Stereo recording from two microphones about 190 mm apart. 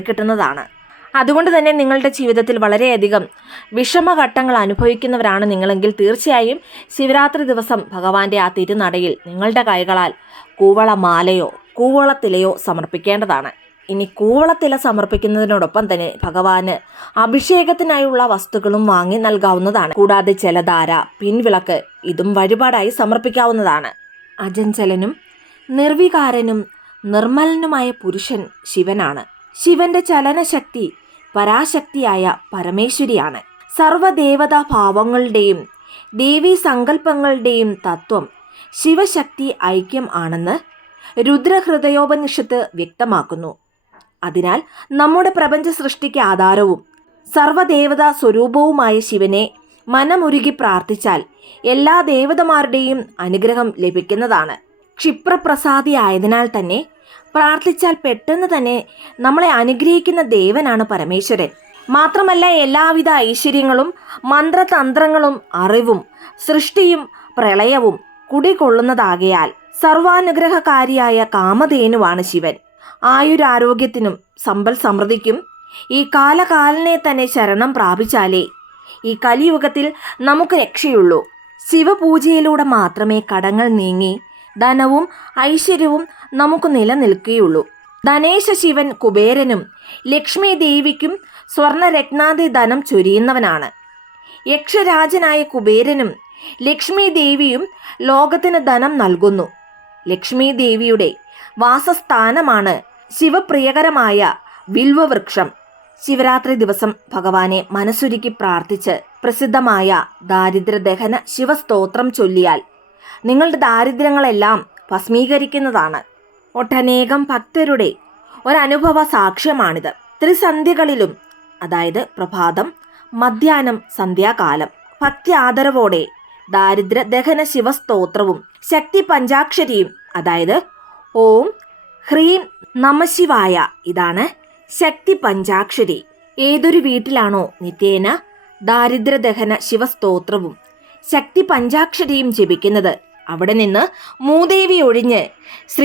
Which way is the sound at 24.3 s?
25° right (ahead or behind).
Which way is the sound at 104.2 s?
20° right (ahead or behind).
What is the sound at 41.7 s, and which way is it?
A woman's voice, 20° right (ahead or behind).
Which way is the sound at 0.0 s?
10° left (ahead or behind).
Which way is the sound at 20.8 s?
15° left (ahead or behind).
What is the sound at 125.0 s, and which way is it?
A woman's voice, 15° right (ahead or behind).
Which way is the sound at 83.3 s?
20° right (ahead or behind).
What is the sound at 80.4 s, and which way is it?
A woman's voice, 20° right (ahead or behind).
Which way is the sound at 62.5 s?
25° right (ahead or behind).